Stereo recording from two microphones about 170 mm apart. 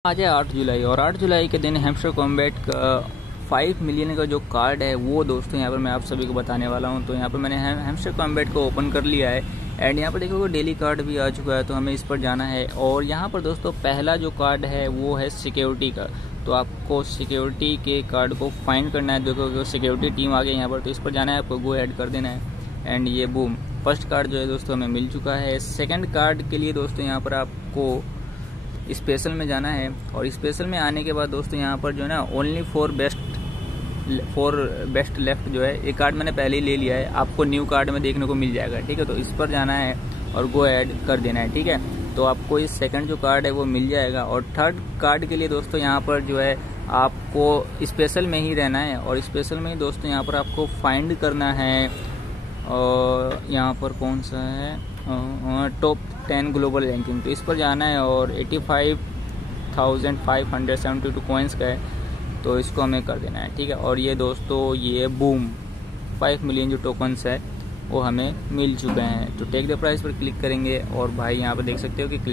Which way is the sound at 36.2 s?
5° left (ahead or behind).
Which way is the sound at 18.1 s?
25° left (ahead or behind).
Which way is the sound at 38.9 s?
15° left (ahead or behind).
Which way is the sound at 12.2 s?
15° left (ahead or behind).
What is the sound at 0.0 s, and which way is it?
Speech, 30° left (ahead or behind).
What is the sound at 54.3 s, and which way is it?
Speech, 25° left (ahead or behind).